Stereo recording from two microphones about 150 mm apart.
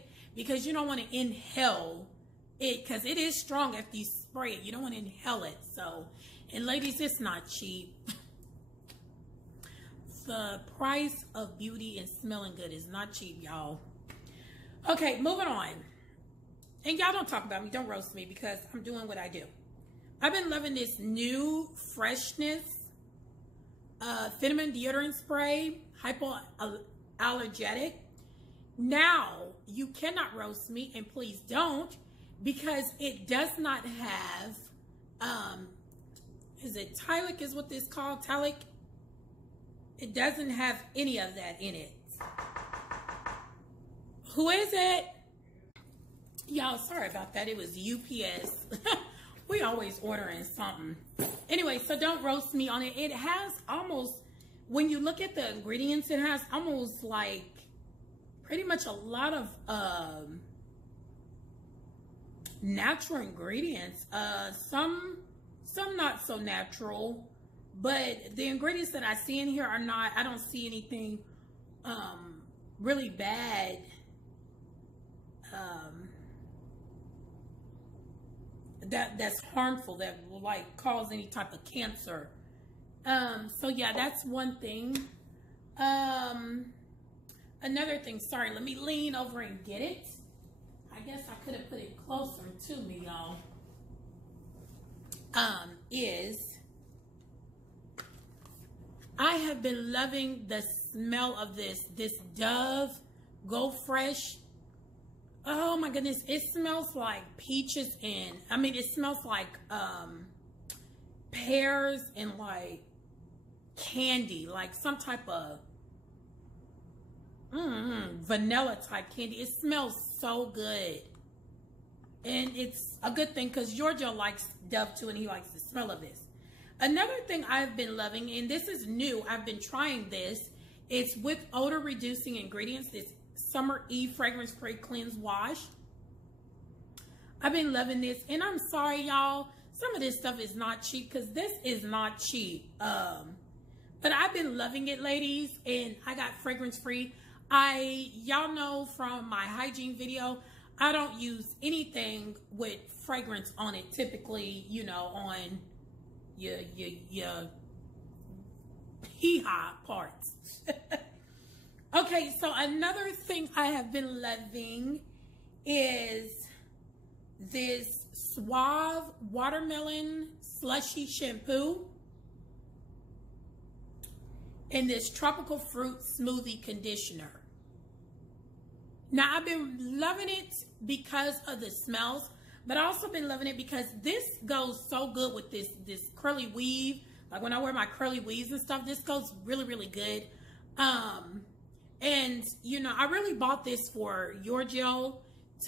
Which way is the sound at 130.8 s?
5° right (ahead or behind).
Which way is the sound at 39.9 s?
5° right (ahead or behind).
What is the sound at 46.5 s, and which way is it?
A woman's voice, 10° right (ahead or behind).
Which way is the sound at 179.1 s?
5° right (ahead or behind).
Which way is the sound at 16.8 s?
Centre (ahead or behind).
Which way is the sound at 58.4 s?
5° right (ahead or behind).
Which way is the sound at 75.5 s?
10° right (ahead or behind).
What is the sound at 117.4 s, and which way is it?
A woman's voice, centre (ahead or behind).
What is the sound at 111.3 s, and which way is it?
A woman's voice, 5° right (ahead or behind).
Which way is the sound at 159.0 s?
Centre (ahead or behind).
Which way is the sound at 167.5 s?
10° right (ahead or behind).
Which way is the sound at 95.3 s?
Centre (ahead or behind).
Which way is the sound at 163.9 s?
10° right (ahead or behind).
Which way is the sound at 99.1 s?
5° right (ahead or behind).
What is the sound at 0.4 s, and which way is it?
A woman's voice, centre (ahead or behind).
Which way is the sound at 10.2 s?
5° right (ahead or behind).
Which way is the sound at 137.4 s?
10° right (ahead or behind).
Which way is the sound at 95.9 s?
15° right (ahead or behind).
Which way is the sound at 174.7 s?
5° right (ahead or behind).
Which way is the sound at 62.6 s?
5° right (ahead or behind).